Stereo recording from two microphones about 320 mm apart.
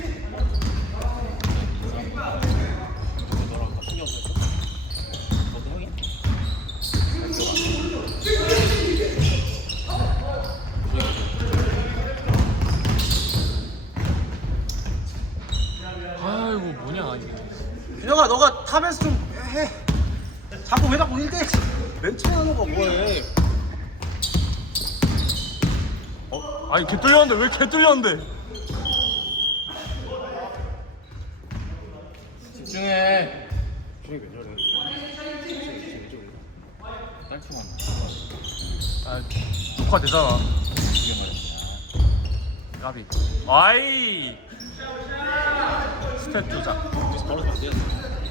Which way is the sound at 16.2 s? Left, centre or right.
Centre.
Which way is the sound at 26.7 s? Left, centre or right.
Centre.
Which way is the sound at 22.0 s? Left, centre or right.
Centre.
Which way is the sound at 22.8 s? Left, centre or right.
Left.